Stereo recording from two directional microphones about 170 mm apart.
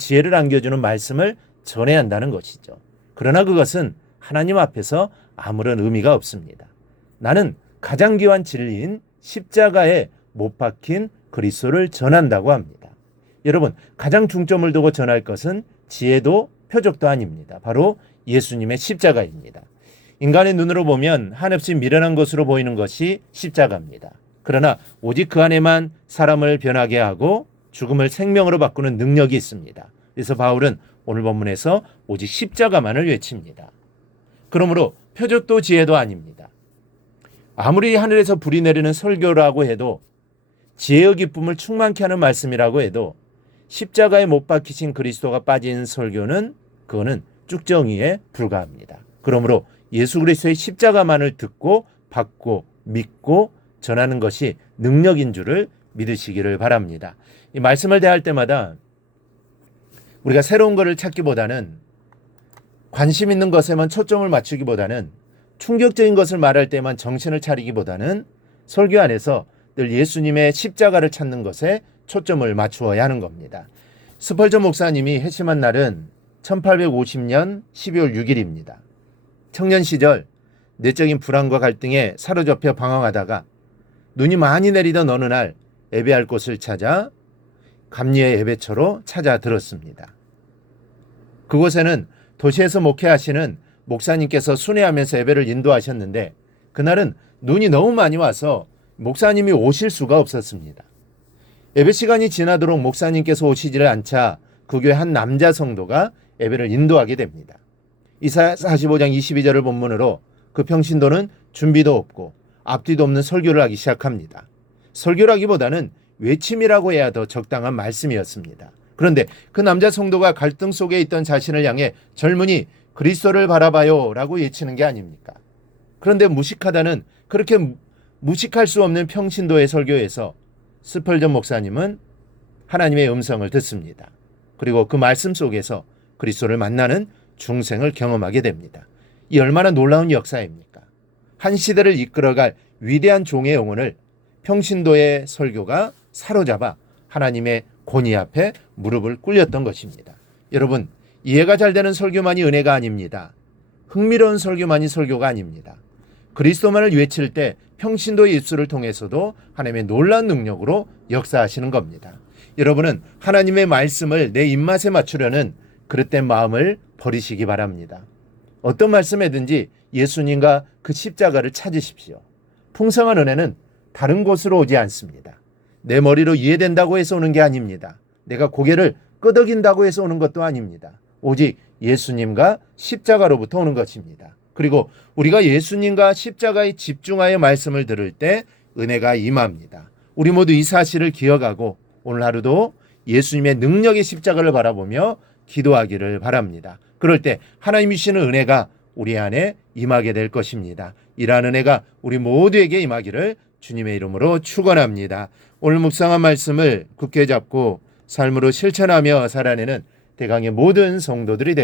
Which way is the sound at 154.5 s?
10° right (ahead or behind).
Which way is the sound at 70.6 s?
45° left (ahead or behind).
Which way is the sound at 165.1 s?
50° left (ahead or behind).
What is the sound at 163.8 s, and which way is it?
Speech, 40° left (ahead or behind).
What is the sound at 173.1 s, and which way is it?
Speech, 10° right (ahead or behind).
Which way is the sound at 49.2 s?
40° left (ahead or behind).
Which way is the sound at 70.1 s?
45° left (ahead or behind).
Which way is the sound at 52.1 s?
50° left (ahead or behind).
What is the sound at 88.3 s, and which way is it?
Speech, 25° left (ahead or behind).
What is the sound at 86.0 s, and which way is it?
Speech, 45° left (ahead or behind).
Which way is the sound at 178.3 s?
20° right (ahead or behind).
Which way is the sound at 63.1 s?
55° left (ahead or behind).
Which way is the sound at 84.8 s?
10° right (ahead or behind).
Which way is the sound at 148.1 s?
10° right (ahead or behind).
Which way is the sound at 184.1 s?
50° left (ahead or behind).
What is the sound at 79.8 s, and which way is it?
Speech, 25° left (ahead or behind).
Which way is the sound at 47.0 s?
45° left (ahead or behind).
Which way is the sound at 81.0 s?
45° left (ahead or behind).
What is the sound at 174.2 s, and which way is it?
Speech, 15° left (ahead or behind).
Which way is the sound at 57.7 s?
50° left (ahead or behind).